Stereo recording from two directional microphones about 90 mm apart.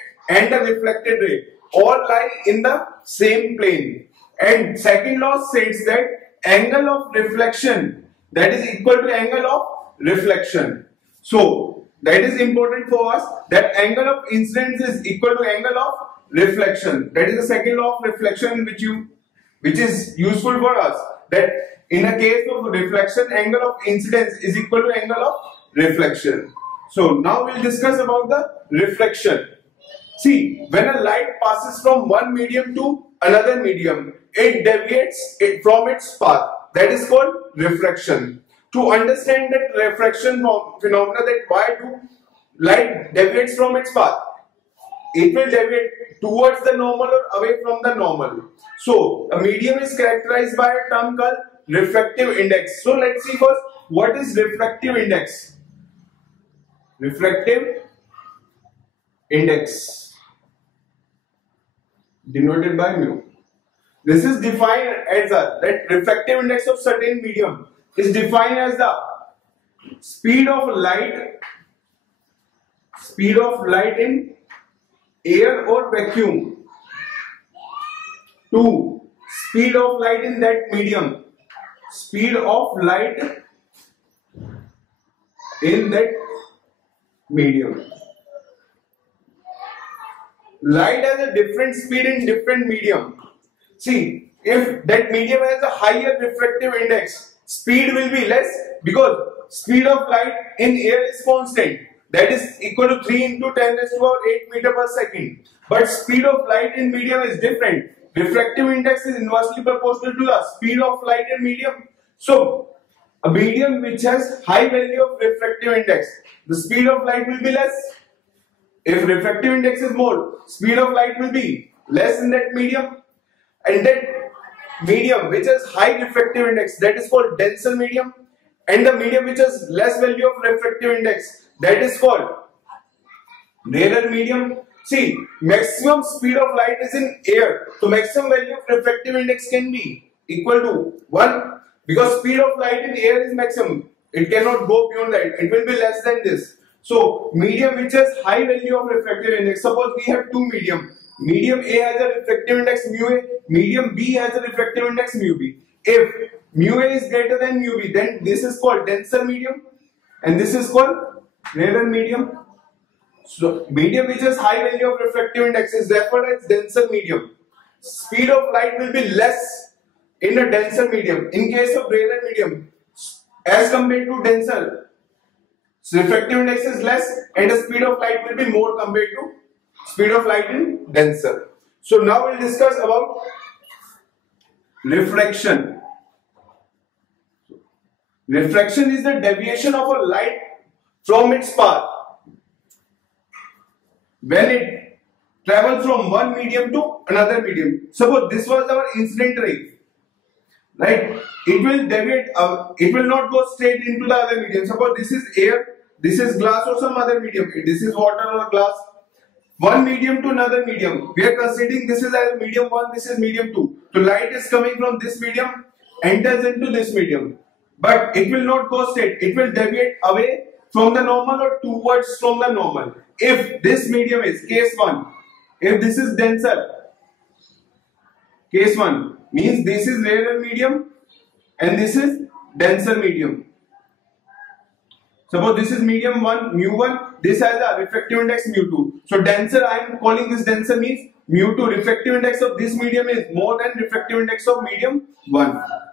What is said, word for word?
and the reflected ray all lie in the same plane. And second law states that angle of reflection that is equal to angle of reflection. So that is important for us, that angle of incidence is equal to angle of reflection. That is the second law of reflection which you which is useful for us, that in a case of reflection, angle of incidence is equal to angle of reflection. So now we'll discuss about the reflection. See, when a light passes from one medium to another medium, it deviates it from its path. That is called refraction. To understand that refraction phenomena, that why do light deviates from its path, it will deviate towards the normal or away from the normal. So a medium is characterized by a term called refractive index. So let's see first what is refractive index. Refractive index denoted by mu. This is defined as a, that refractive index of certain medium is defined as the speed of light, speed of light in air or vacuum to speed of light in that medium, speed of light in that medium. Light has a different speed in different medium. See, if that medium has a higher refractive index, speed will be less because speed of light in air is constant. That is equal to three into ten raised to the power eight meter per second. But speed of light in medium is different. Refractive index is inversely proportional to the speed of light in medium. So, a medium which has high value of refractive index, the speed of light will be less. If refractive index is more, speed of light will be less in that medium. And that medium which has high refractive index, that is called denser medium. And the medium which has less value of refractive index, that is called rarer medium. See, maximum speed of light is in air. So maximum value of refractive index can be equal to one. Because speed of light in air is maximum. It cannot go beyond that. It will be less than this. So medium which has high value of refractive index. Suppose we have two medium. Medium A has a refractive index mu A. Medium B has a refractive index mu B. If mu A is greater than mu B, then this is called denser medium. And this is called rarer medium. So medium which has high value of refractive index is therefore as denser medium. Speed of light will be less in a denser medium. In case of rarer medium, as compared to denser, so refractive index is less and the speed of light will be more compared to speed of light in denser. So now we'll discuss about refraction. Refraction is the deviation of a light from its path when it travels from one medium to another medium. Suppose this was our incident ray, right? It will deviate, uh, it will not go straight into the other medium. Suppose this is air, this is glass or some other medium, this is water or glass. One medium to another medium, we are considering this is as medium one, this is medium two. So light is coming from this medium, enters into this medium. But it will not go straight, it will deviate away from the normal or towards from the normal. If this medium is case one, if this is denser, case one means this is rarer medium and this is denser medium. Suppose this is medium one, mu one, this has a refractive index mu two. So denser, I am calling this denser means mu two, refractive index of this medium is more than refractive index of medium one.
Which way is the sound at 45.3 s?
Centre (ahead or behind).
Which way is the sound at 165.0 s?
Centre (ahead or behind).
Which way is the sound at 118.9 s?
Centre (ahead or behind).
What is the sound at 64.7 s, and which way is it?
Speech, centre (ahead or behind).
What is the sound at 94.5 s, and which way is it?
Speech, centre (ahead or behind).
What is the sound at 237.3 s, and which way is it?
Speech, 10° right (ahead or behind).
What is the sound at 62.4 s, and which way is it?
Speech, 5° right (ahead or behind).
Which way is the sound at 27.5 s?
5° left (ahead or behind).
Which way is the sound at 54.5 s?
Centre (ahead or behind).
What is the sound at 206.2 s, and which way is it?
Speech, 5° left (ahead or behind).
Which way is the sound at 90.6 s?
15° right (ahead or behind).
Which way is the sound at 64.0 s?
20° right (ahead or behind).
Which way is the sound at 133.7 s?
Centre (ahead or behind).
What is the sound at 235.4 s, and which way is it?
A man's voice, centre (ahead or behind).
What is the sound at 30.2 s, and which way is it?
A man's voice, centre (ahead or behind).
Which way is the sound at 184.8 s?
5° left (ahead or behind).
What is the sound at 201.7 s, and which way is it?
Speech, centre (ahead or behind).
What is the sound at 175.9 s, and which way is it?
Speech, centre (ahead or behind).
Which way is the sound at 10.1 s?
Centre (ahead or behind).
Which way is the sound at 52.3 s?
Centre (ahead or behind).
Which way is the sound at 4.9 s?
Centre (ahead or behind).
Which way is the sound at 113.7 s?
Centre (ahead or behind).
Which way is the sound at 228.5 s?
Centre (ahead or behind).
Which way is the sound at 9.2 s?
15° left (ahead or behind).